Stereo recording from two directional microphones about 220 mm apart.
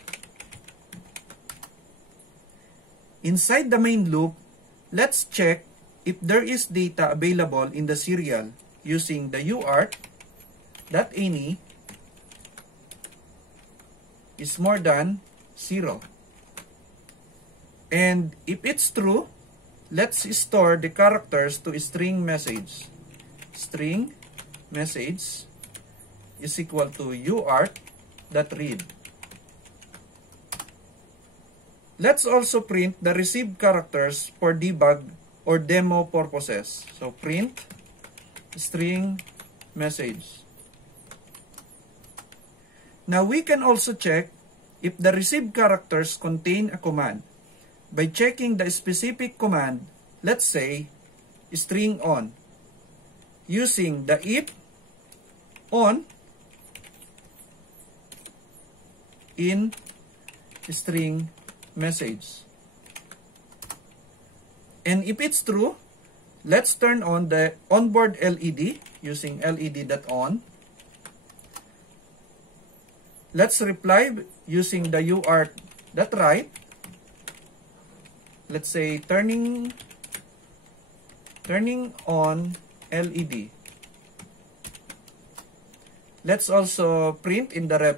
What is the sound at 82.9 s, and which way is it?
Speech, 40° right (ahead or behind).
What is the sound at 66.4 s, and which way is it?
Speech, 40° right (ahead or behind).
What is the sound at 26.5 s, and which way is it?
Speech, 45° right (ahead or behind).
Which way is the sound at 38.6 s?
40° right (ahead or behind).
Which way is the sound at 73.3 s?
40° right (ahead or behind).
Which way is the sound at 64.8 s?
45° right (ahead or behind).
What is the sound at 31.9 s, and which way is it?
Speech, 45° right (ahead or behind).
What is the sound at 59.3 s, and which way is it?
Speech, 40° right (ahead or behind).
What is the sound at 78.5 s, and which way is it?
Speech, 40° right (ahead or behind).